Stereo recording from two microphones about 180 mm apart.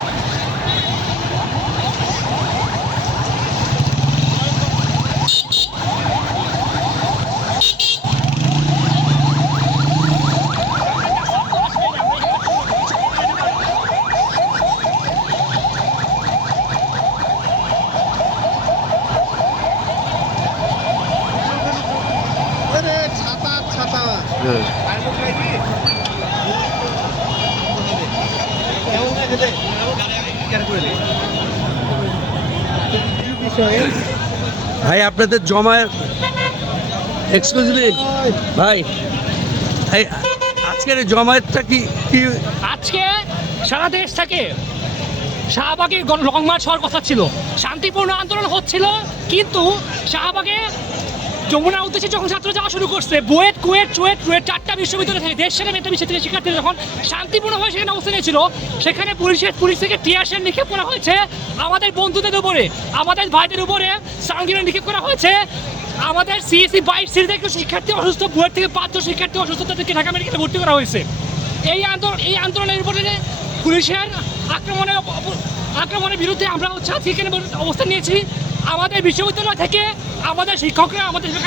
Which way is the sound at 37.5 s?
30° right (ahead or behind).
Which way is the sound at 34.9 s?
15° right (ahead or behind).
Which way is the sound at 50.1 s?
Centre (ahead or behind).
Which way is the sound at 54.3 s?
Centre (ahead or behind).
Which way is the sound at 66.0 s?
5° left (ahead or behind).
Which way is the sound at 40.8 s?
15° right (ahead or behind).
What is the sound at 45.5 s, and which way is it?
Speech, 10° right (ahead or behind).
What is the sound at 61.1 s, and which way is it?
A man's voice, centre (ahead or behind).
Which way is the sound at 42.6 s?
Centre (ahead or behind).